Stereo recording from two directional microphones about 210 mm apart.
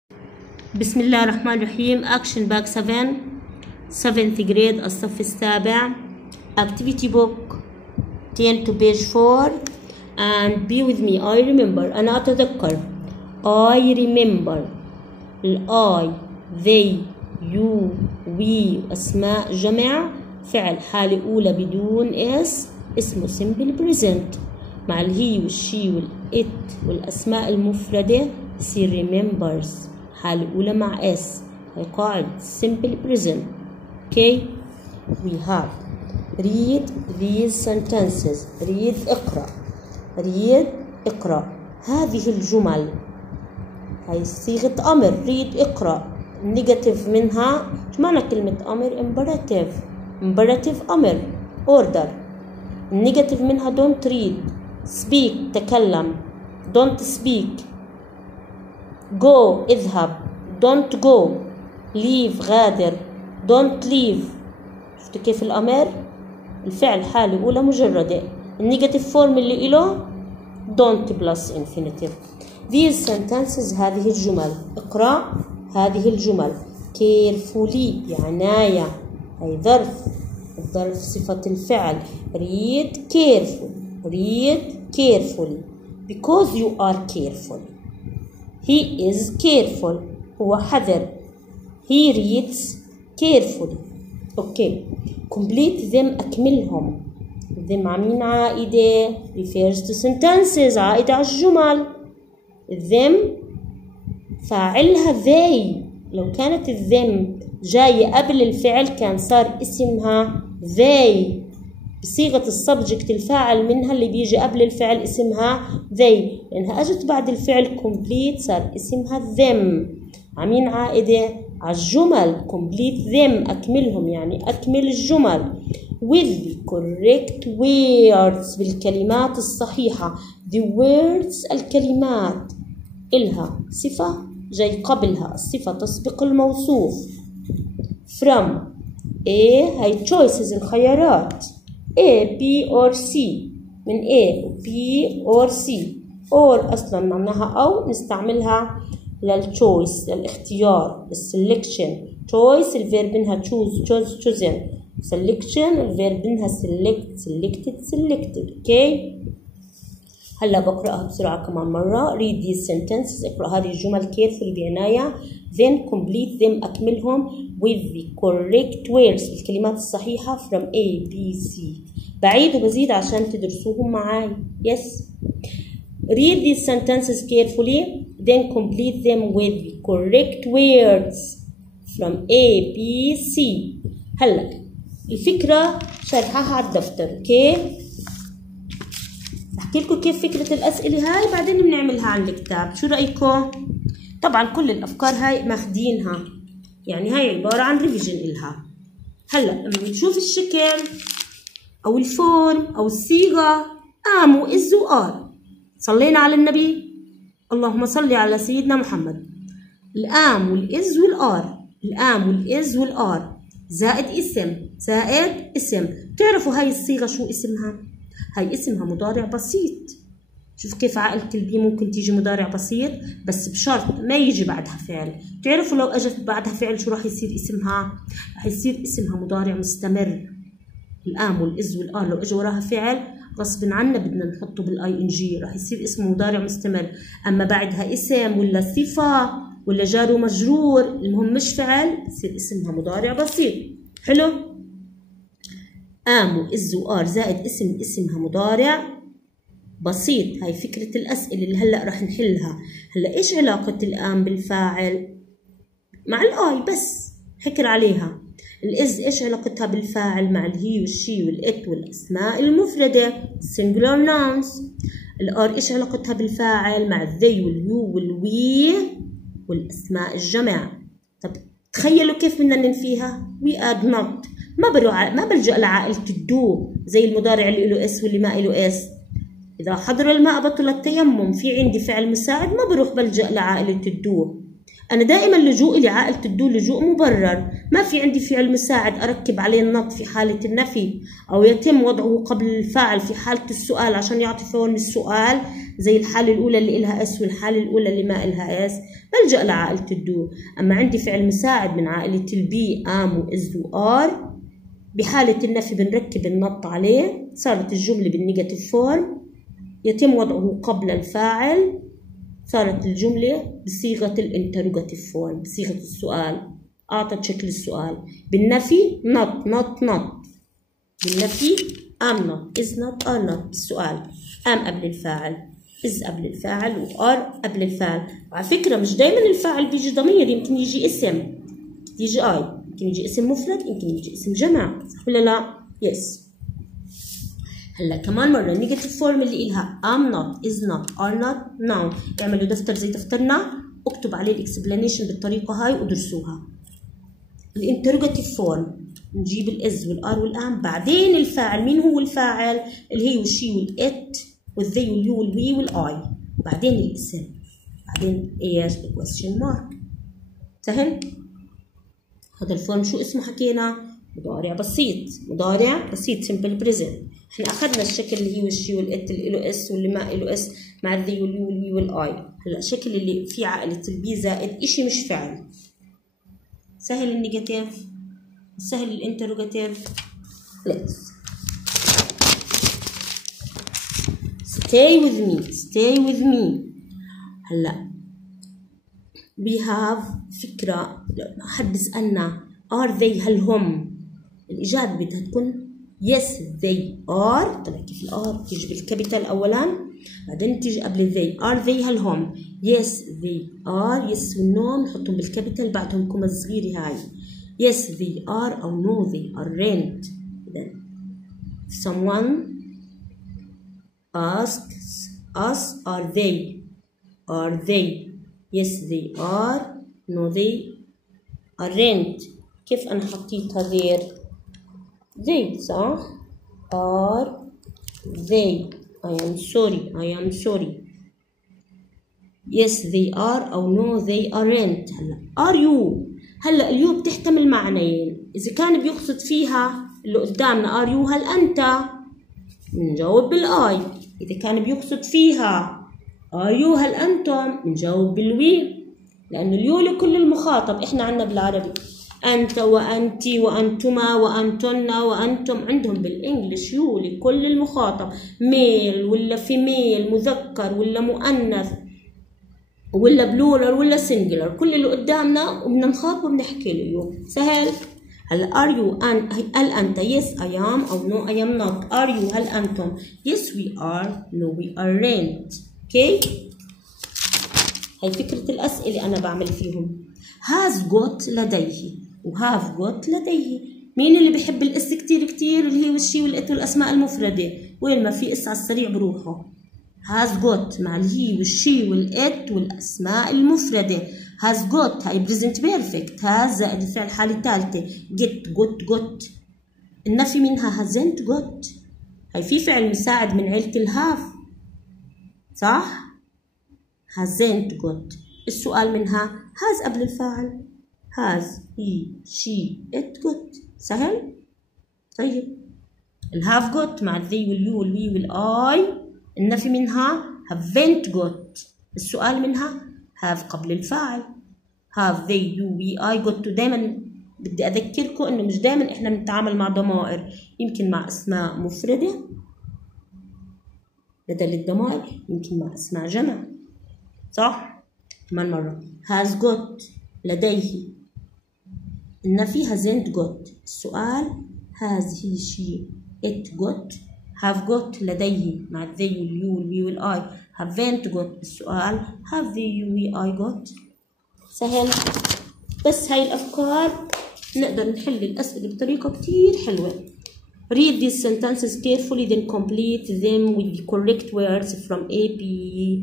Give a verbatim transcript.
بسم الله الرحمن الرحيم. أكشن باك سفن seventh grade الصف السابع. Activity book ten to page four and be with me. I remember. أنا أتذكر. I remember. I they you we أسماء جمع فعل حالة أولى بدون اس اسمه simple present مع الهي والشي والإت والأسماء المفردة يصير remembers حالة أولى مع اس. هي قاعدة simple present. Okay, we have read these sentences. read اقرأ. read اقرأ هذه الجمل. هاي صيغة أمر. read اقرأ. نيجاتيف منها شو معنى كلمة أمر؟ imperative. imperative أمر order. النيجاتيف منها don't read. speak تكلم. don't speak. go اذهب. don't go. leave غادر. don't leave. شفتوا كيف الأمر؟ الفعل حالة أولى مجردة. النيجاتيف فورم اللي إله don't plus infinitive. these sentences هذه الجمل. اقرأ هذه الجمل. carefully بعناية. هي ظرف. الظرف صفة الفعل. read careful. read carefully because you are careful. he is careful. هو حذر. he reads carefully. okay. complete them أكملهم. them عاملين عائدة refers to sentences عائدة على الجمل. them فاعلها they. لو كانت them جاية قبل الفعل كان صار اسمها they. بصيغة السبجكت الفاعل منها اللي بيجي قبل الفعل اسمها they. لأنها أجت بعد الفعل complete صار اسمها them. عاملين عائدة على الجمل. complete them أكملهم يعني أكمل الجمل with the correct words بالكلمات الصحيحة. the words الكلمات إلها صفة جاي قبلها الصفة تسبق الموصوف. from A هاي choices الخيارات A B or C من A B or C or أصلا معناها أو نستعملها للchoice للاختيار السelection. choice الفيرب منها choose choose chosen. selection الفيرب منها select selected selected. okay. هلا بقرأها بسرعة كمان مرة. read these sentences. اقرأ هذه الجمل carefully بعناية. then complete them. أكملهم with the correct words. بالكلمات الصحيحة from A B C. بعيد وبزيد عشان تدرسوهم معاي. yes. read these sentences carefully. then complete them with the correct words from A B C. هلا الفكرة شرحها على الدفتر. اوكي بحكي لكم كيف فكرة الأسئلة هاي بعدين بنعملها على الكتاب. شو رأيكم؟ طبعا كل الأفكار هاي ماخدينها، يعني هاي عبارة عن ريفيجن إلها. هلا لما بنشوف الشكل أو الفورم أو الصيغة آم وإز وآر، صلينا على النبي اللهم صل على سيدنا محمد. الآم والإز والآر، الآم والإز والآر زائد اسم زائد اسم. تعرفوا هاي الصيغة شو اسمها؟ هاي اسمها مضارع بسيط. شوف كيف عائلة البي ممكن تيجي مضارع بسيط بس بشرط ما يجي بعدها فعل. تعرفوا لو اجت بعدها فعل شو راح يصير اسمها؟ راح يصير اسمها مضارع مستمر. الآم والإز والآر لو اجى وراها فعل غصب عنا بدنا نحطه بالاي ان جي، راح يصير اسمه مضارع مستمر. اما بعدها اسم ولا صفة ولا جار ومجرور المهم مش فعل يصير اسمها مضارع بسيط. حلو؟ آم وإز وآر زائد اسم اسمها مضارع بسيط. هاي فكرة الأسئلة اللي هلأ رح نحلها. هلأ إيش علاقة الآم بالفاعل؟ مع الآي بس حكر عليها. الإز إيش علاقتها بالفاعل؟ مع الهي والشي والإت والأسماء المفردة singular nouns. الآر إيش علاقتها بالفاعل؟ مع الذي واليو والوي والأسماء الجمع. طب تخيلوا كيف بدنا ننفيها؟ we add not. ما بروح ما بلجأ لعائلة الدو زي المضارع اللي له اس واللي ما له اس. إذا حضر الماء بطل التيمم في عندي فعل مساعد ما بروح بلجأ لعائلة الدو. أنا دائما لجوئي لعائلة الدو لجوء مبرر. ما في عندي فعل مساعد أركب عليه النط في حالة النفي أو يتم وضعه قبل الفاعل في حالة السؤال عشان يعطي فورم السؤال زي الحالة الأولى اللي إلها اس والحالة الأولى اللي ما إلها اس. بلجأ لعائلة الدو. أما عندي فعل مساعد من عائلة البي am وإز وآر، بحالة النفي بنركب النط عليه، صارت الجملة بالنيجاتيف فورم، يتم وضعه قبل الفاعل، صارت الجملة بصيغة الانتروجاتيف فورم، بصيغة السؤال، أعطت شكل السؤال. بالنفي not not not، بالنفي am not is not are not، السؤال am قبل الفاعل، is قبل الفاعل، و are قبل الفاعل. على فكرة مش دايما الفاعل بيجي ضمير، يمكن يجي اسم، يجي اي، يمكن يجي اسم مفرد، يمكن يجي اسم جمع، صح ولا لا؟ يس. هلا كمان مرة النيجاتيف فورم اللي إلها am not is not are not noun، اعملوا دفتر زي دفترنا، اكتب عليه الاكسبلانيشن بالطريقة هاي ودرسوها. الانتروجاتيف فورم نجيب الاز والار والام، بعدين الفاعل، مين هو الفاعل؟ الهي والشي والات والذي واليو والوي والاي، بعدين الاسم، بعدين ايش؟ الكويستشن مارك. سهل؟ هذا الفورم شو اسمه حكينا؟ مضارع بسيط، مضارع بسيط سمبل بريزنت. احنا اخذنا الشكل اللي هي والشي والات اللي له اس واللي ما له اس مع الذي واليو والوي والاي. هلا الشكل اللي في عائلة البي زائد اشي مش فعل. سهل النيجاتيف، سهل الانتروجاتيف. let's stay with me stay with me. هلا we have فكرة، حد بيسألنا are they، هل هم؟ الإجابة بدها تكون yes they are. طلع كيف الار تيجي بالكابيتال أولا، بعدين تيجي قبل they. are they هل هم؟ yes they are. yes والنو نحطهم بالكابيتال، بعدهم كومة صغيرة هاي yes they are أو no they aren't. إذا someone asks us are they are they yes they are no they aren't. كيف أنا حطيتها there؟ they صح؟ are they. I am sorry I am sorry yes they are أو no they aren't. هلا are you، هلا اليو بتحتمل معنيين، إذا كان بيقصد فيها اللي قدامنا are you هل أنت، بنجاوب بالآي. إذا كان بيقصد فيها are you هل أنتم، بنجاوب بالوي، لأنه اليو لكل المخاطب. إحنا عنا بالعربي أنت وأنتي وأنتما وأنتن وأنتم، عندهم بالإنجليش يو لكل المخاطب، ميل ولا فيميل، مذكر ولا مؤنث ولا بلورال ولا سنجلر، كل اللي قدامنا وبدنا نخاطبه وبنحكي له يو. سهل؟ هلا are you أن هل أنت yes I am أو no I am not. are you هل أنتم yes we are no we aren't. okay هاي فكرة الأسئلة أنا بعمل فيهم. has got لديه و have got لديه. مين اللي بيحب الإس كتير كتير؟ اللي هي والشي والإت والأسماء المفردة، وين ما في إس على السريع بروحه. has got مع الهي والشي والإت والأسماء المفردة. has got هاي present perfect، has زائد الفعل الحالي الثالثة، get got got. النفي منها hasn't got. هاي في فعل مساعد من عيلة الهاف صح؟ hasn't got. السؤال منها has قبل الفاعل، has he she it got. سهل؟ طيب الهاف got مع الذي واليو والوي والاي. النفي منها haven't got. السؤال منها have قبل الفاعل، have they you we I got. دايما بدي اذكركم انه مش دايما احنا بنتعامل مع ضمائر، يمكن مع اسماء مفردة بدل الضمائر، يمكن مع اسماء جمع صح؟ كمان مرة has got لديه. النفي hasn't got. السؤال has he she it got. have got لديه مع they واليو والوي والاي. haven't got. السؤال have they you we I got. سهل؟ بس هاي الأفكار نقدر نحل الأسئلة بطريقة كتير حلوة. read these sentences carefully then complete them with the correct words from A, B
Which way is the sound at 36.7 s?
40° left (ahead or behind).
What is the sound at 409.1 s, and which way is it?
A woman's voice, 15° left (ahead or behind).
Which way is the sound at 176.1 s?
55° left (ahead or behind).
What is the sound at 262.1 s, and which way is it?
A woman's voice, 15° left (ahead or behind).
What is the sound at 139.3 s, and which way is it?
Speech, 40° left (ahead or behind).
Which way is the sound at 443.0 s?
20° left (ahead or behind).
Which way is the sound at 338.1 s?
15° left (ahead or behind).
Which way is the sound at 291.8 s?
10° left (ahead or behind).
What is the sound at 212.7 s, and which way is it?
Speech, 15° left (ahead or behind).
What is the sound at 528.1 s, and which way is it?
A woman's voice, 10° left (ahead or behind).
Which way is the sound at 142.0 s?
40° left (ahead or behind).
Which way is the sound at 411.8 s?
20° left (ahead or behind).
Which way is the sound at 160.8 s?
10° left (ahead or behind).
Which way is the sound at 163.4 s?
40° left (ahead or behind).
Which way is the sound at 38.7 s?
15° left (ahead or behind).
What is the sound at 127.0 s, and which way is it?
Speech, 40° left (ahead or behind).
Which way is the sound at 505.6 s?
15° left (ahead or behind).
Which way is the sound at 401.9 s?
15° left (ahead or behind).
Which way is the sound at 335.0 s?
15° left (ahead or behind).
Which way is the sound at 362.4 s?
20° left (ahead or behind).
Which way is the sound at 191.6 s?
15° left (ahead or behind).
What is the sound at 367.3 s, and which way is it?
Speech, 35° left (ahead or behind).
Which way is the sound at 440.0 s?
20° left (ahead or behind).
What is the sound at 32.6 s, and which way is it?
A woman's voice, 40° left (ahead or behind).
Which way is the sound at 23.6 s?
10° left (ahead or behind).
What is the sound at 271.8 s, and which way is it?
A woman's voice, 15° left (ahead or behind).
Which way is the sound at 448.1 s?
20° left (ahead or behind).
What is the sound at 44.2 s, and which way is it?
A woman's voice, 15° left (ahead or behind).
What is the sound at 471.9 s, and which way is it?
A woman's voice, 25° left (ahead or behind).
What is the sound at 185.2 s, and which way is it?
A woman's voice, 50° left (ahead or behind).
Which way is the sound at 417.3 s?
20° left (ahead or behind).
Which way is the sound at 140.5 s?
40° left (ahead or behind).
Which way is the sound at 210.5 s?
10° left (ahead or behind).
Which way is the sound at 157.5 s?
40° left (ahead or behind).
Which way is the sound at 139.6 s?
20° left (ahead or behind).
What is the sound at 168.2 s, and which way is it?
Speech, 5° left (ahead or behind).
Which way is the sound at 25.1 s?
40° left (ahead or behind).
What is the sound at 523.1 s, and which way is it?
A woman's voice, 15° left (ahead or behind).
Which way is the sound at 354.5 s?
15° left (ahead or behind).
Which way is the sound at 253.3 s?
10° left (ahead or behind).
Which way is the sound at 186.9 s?
50° left (ahead or behind).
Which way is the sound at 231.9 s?
10° left (ahead or behind).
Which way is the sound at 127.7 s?
20° left (ahead or behind).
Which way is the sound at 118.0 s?
40° left (ahead or behind).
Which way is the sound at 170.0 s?
40° left (ahead or behind).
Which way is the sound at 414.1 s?
15° left (ahead or behind).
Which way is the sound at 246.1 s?
10° left (ahead or behind).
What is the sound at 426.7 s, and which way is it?
A woman's voice, 20° left (ahead or behind).